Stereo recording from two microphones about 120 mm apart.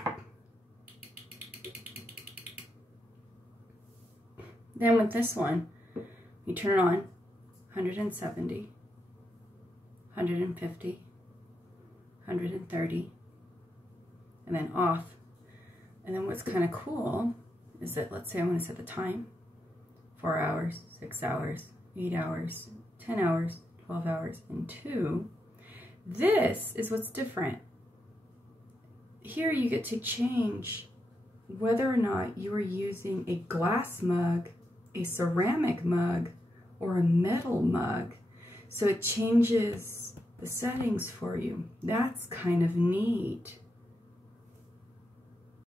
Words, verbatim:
Then with this one, you turn it on, one hundred seventy, one hundred fifty, one hundred thirty, and then off. And then what's kind of cool is that, let's say I want to set the time, four hours, six hours, eight hours, ten hours, twelve hours, and two. This is what's different. Here you get to change whether or not you are using a glass mug, a ceramic mug, or a metal mug. So it changes the settings for you. That's kind of neat.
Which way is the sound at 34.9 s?
20° right (ahead or behind).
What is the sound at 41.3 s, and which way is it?
A woman's voice, 20° right (ahead or behind).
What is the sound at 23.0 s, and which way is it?
A woman's voice, 15° right (ahead or behind).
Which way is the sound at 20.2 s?
15° right (ahead or behind).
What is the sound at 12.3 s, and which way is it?
A woman's voice, 15° right (ahead or behind).